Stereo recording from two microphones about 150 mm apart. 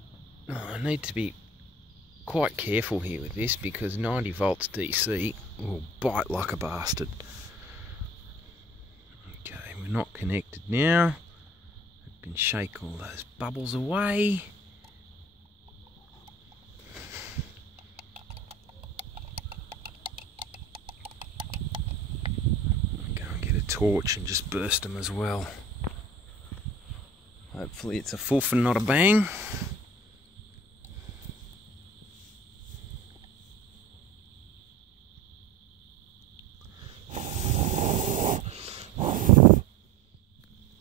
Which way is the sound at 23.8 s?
15° right (ahead or behind).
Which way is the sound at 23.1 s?
15° right (ahead or behind).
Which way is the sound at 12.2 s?
15° right (ahead or behind).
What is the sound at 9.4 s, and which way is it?
Speech, 15° right (ahead or behind).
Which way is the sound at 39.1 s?
65° right (ahead or behind).